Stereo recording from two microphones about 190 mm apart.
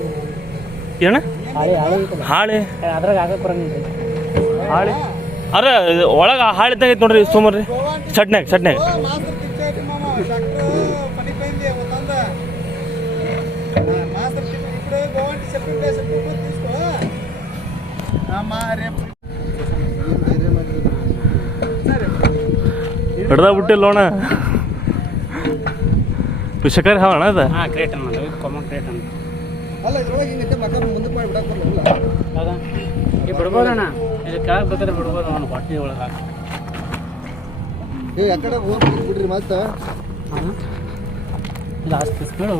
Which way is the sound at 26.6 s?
5° right (ahead or behind).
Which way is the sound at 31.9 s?
35° left (ahead or behind).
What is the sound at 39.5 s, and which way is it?
Speech, 25° right (ahead or behind).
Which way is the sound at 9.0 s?
35° right (ahead or behind).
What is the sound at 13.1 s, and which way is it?
Printer, 65° right (ahead or behind).